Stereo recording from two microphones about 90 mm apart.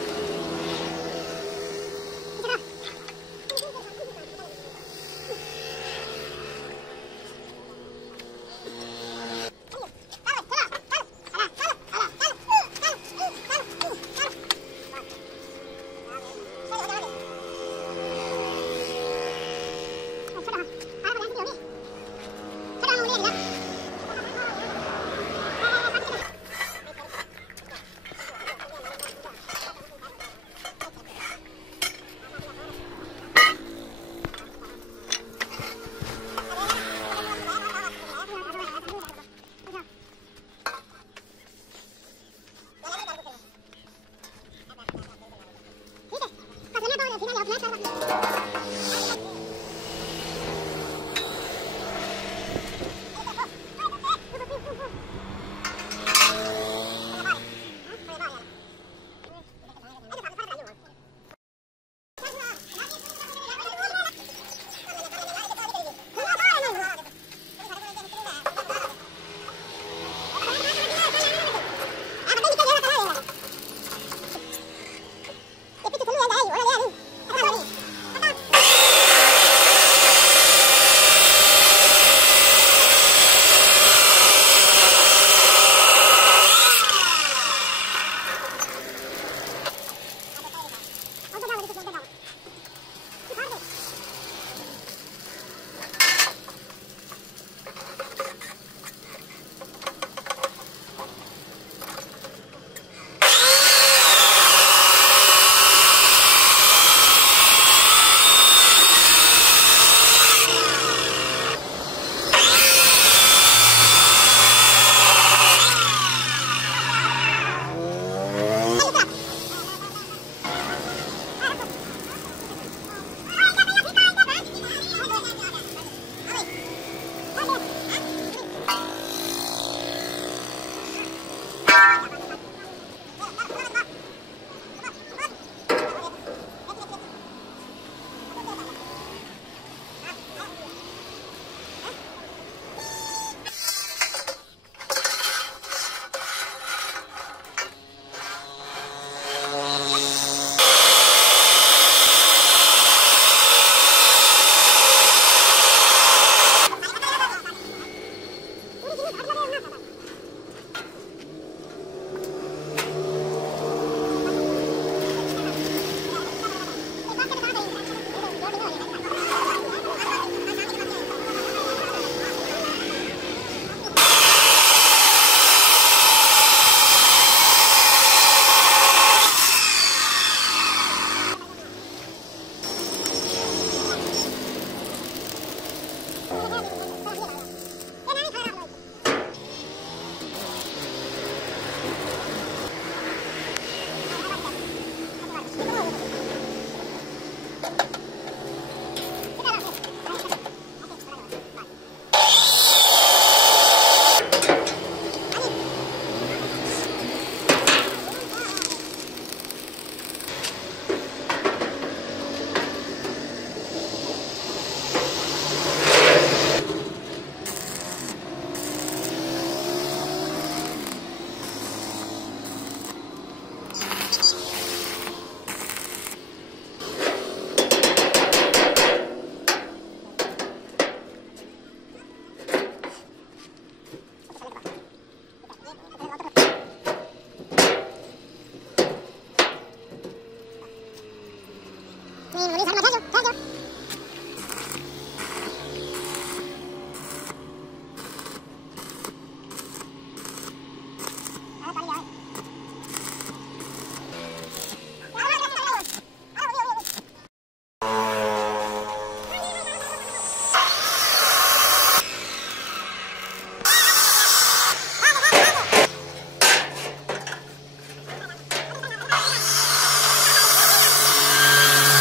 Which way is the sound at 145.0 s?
Centre (ahead or behind).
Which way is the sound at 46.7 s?
45° right (ahead or behind).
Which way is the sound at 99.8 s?
10° right (ahead or behind).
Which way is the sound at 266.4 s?
5° right (ahead or behind).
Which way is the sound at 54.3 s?
5° left (ahead or behind).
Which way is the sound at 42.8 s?
60° right (ahead or behind).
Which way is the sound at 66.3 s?
25° left (ahead or behind).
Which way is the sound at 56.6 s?
50° left (ahead or behind).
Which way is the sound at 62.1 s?
60° right (ahead or behind).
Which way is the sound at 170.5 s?
30° right (ahead or behind).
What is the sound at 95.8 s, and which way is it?
Cutlery, 20° left (ahead or behind).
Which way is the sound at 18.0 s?
50° left (ahead or behind).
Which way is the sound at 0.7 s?
30° right (ahead or behind).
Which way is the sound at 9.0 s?
50° left (ahead or behind).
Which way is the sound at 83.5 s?
20° right (ahead or behind).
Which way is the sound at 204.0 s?
60° right (ahead or behind).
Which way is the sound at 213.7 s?
30° right (ahead or behind).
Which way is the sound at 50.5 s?
50° left (ahead or behind).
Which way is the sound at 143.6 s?
35° right (ahead or behind).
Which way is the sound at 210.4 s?
5° right (ahead or behind).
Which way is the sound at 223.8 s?
15° right (ahead or behind).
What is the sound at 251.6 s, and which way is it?
Vehicle, 10° right (ahead or behind).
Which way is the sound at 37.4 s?
25° right (ahead or behind).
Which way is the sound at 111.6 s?
55° right (ahead or behind).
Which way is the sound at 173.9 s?
5° right (ahead or behind).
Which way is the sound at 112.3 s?
15° right (ahead or behind).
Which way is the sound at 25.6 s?
20° right (ahead or behind).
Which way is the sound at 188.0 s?
25° right (ahead or behind).